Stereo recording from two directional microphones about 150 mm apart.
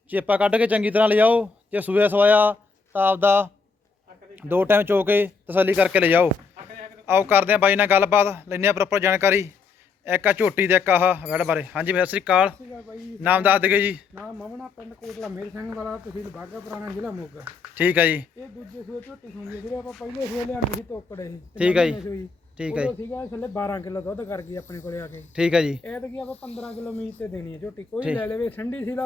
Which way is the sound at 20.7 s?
20° left (ahead or behind).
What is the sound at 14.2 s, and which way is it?
Speech, 5° left (ahead or behind).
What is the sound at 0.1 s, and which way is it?
Speech, 10° right (ahead or behind).